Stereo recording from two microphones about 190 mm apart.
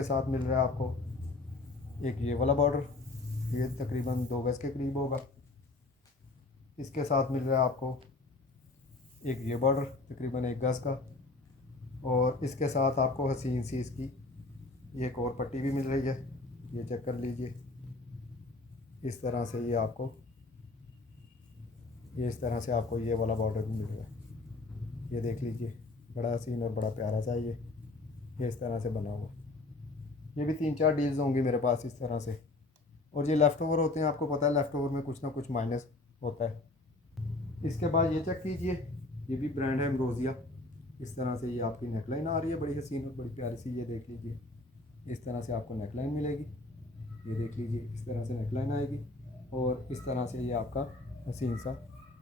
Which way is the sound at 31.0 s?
40° left (ahead or behind).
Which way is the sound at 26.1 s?
40° left (ahead or behind).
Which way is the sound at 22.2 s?
40° left (ahead or behind).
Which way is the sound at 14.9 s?
35° left (ahead or behind).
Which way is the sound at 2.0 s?
40° left (ahead or behind).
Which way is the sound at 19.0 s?
40° left (ahead or behind).